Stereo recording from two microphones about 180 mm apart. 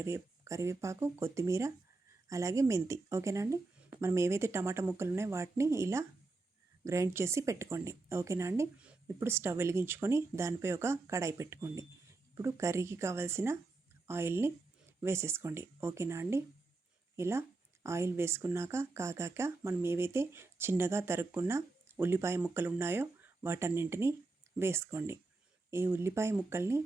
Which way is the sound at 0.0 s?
15° right (ahead or behind).